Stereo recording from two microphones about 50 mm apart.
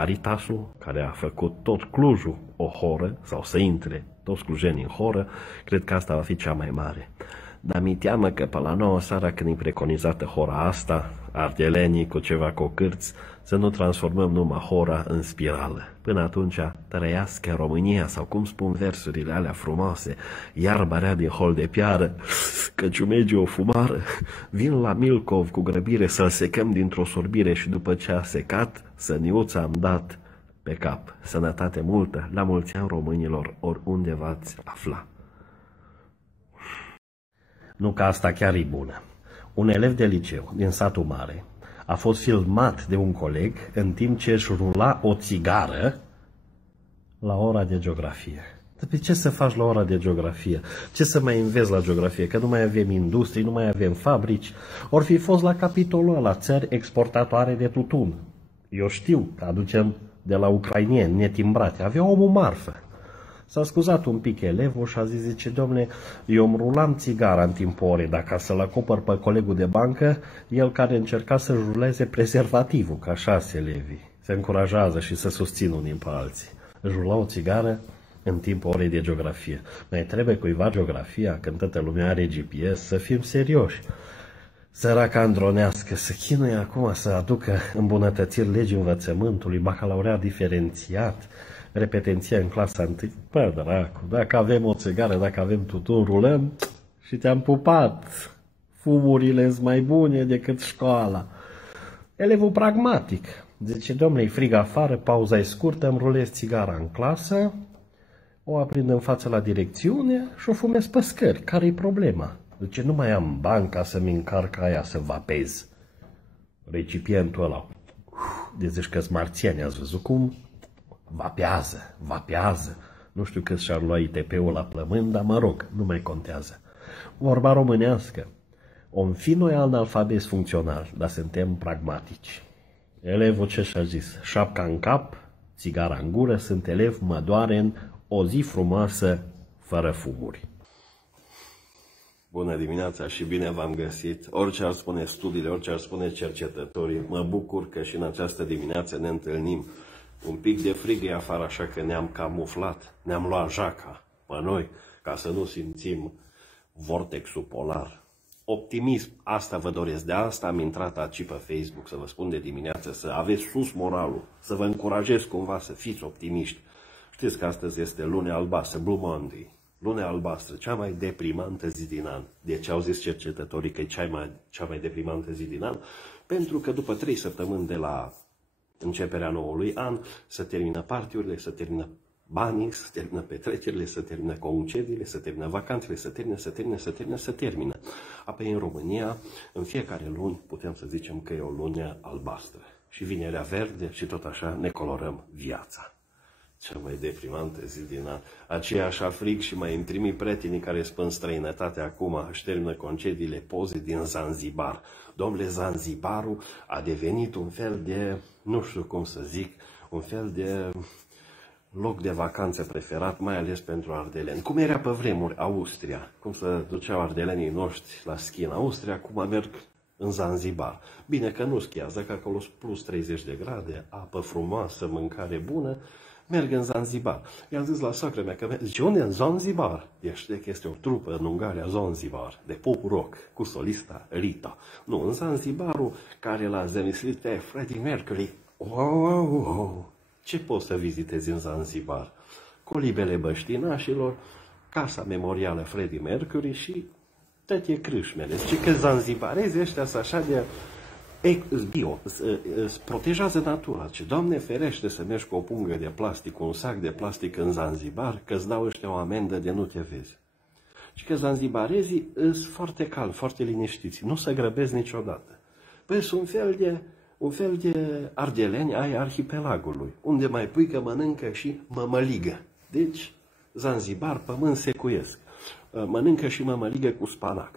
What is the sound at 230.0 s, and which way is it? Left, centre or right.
Speech, centre.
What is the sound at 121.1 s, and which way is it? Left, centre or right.
Speech, centre.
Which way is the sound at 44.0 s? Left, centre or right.
Right.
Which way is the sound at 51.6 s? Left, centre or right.
Centre.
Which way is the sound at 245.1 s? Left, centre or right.
Left.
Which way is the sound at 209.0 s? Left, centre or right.
Left.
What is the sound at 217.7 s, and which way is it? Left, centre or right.
Speech, left.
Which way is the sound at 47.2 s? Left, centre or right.
Right.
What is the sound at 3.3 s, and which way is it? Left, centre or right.
Speech, centre.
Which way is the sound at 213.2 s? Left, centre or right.
Left.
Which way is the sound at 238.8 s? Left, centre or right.
Centre.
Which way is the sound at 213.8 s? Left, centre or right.
Centre.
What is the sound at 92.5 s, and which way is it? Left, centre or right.
Speech, centre.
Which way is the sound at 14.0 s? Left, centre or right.
Centre.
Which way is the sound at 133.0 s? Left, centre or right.
Centre.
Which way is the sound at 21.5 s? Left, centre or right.
Centre.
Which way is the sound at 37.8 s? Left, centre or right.
Centre.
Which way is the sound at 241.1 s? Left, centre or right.
Left.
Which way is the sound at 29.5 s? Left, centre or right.
Centre.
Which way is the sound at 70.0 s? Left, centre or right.
Centre.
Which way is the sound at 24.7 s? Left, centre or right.
Right.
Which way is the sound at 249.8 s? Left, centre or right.
Left.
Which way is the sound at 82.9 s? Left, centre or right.
Centre.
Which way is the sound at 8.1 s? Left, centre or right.
Centre.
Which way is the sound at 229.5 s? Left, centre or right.
Left.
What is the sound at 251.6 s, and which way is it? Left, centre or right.
Speech, left.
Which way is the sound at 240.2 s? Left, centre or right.
Centre.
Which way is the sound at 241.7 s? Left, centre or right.
Centre.